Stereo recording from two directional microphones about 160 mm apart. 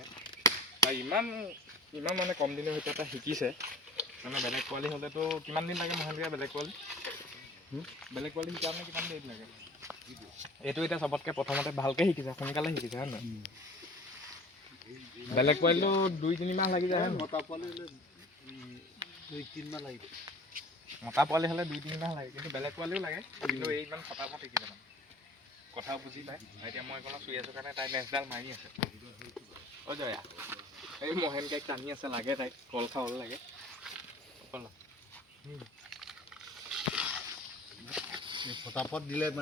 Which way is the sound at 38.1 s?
30° right (ahead or behind).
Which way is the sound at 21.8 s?
30° right (ahead or behind).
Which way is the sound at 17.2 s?
40° left (ahead or behind).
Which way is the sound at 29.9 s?
20° right (ahead or behind).